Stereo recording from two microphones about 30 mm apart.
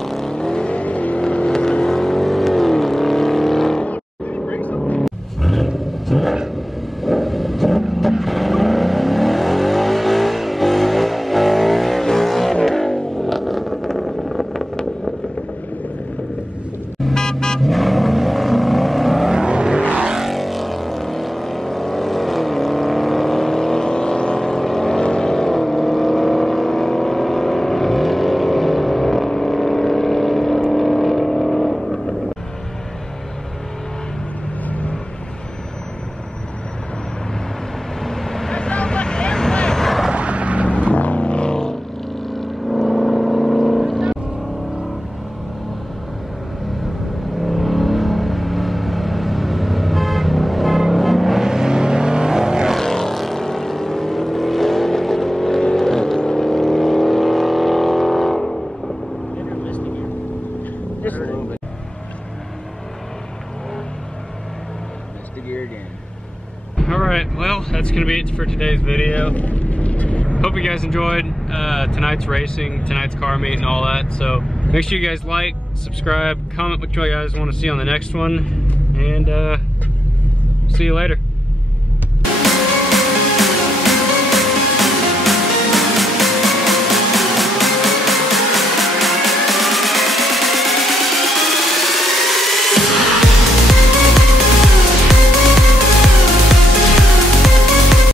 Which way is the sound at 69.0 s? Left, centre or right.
Left.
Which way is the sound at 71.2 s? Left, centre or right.
Centre.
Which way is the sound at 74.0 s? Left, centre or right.
Left.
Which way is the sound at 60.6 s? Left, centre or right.
Left.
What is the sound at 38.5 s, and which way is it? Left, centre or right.
Vehicle, left.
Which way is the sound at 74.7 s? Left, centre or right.
Centre.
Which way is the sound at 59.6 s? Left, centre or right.
Left.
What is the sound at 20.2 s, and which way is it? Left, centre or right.
Vehicle, centre.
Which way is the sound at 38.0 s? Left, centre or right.
Centre.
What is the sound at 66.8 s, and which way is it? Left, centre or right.
Vehicle, centre.